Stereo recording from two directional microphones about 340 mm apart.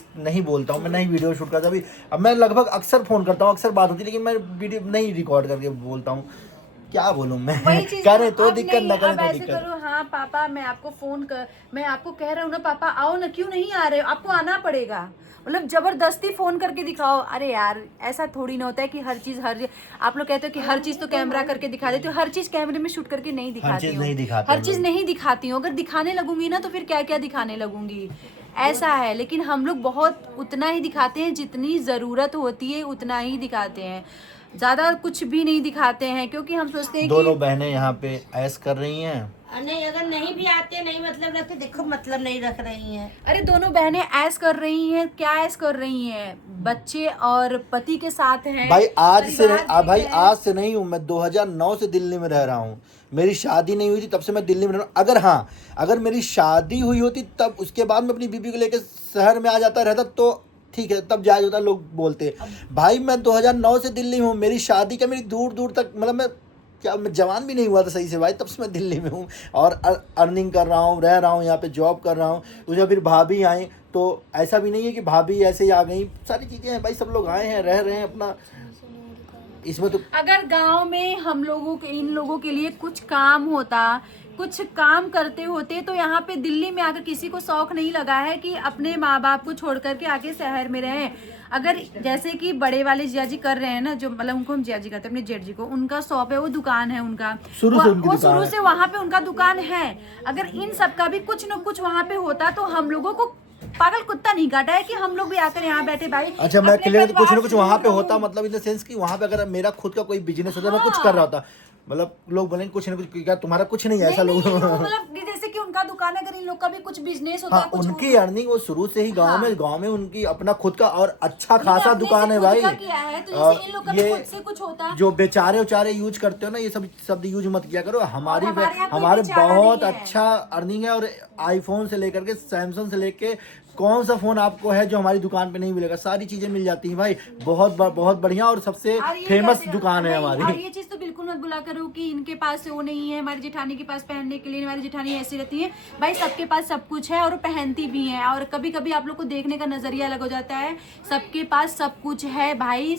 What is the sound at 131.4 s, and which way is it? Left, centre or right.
A woman's voice, centre.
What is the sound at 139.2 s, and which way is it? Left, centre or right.
A woman's voice, centre.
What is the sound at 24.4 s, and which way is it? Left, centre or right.
A woman's voice, right.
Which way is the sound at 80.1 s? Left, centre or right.
Right.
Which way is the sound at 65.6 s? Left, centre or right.
Centre.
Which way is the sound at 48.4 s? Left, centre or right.
Right.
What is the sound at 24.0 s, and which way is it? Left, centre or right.
A woman's voice, centre.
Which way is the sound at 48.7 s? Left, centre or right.
Centre.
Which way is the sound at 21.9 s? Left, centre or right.
Centre.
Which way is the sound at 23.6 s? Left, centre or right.
Left.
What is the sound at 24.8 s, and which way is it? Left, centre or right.
A woman's voice, centre.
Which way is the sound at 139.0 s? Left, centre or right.
Centre.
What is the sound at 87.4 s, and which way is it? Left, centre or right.
A woman's voice, centre.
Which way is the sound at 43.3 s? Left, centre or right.
Right.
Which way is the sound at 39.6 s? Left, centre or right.
Centre.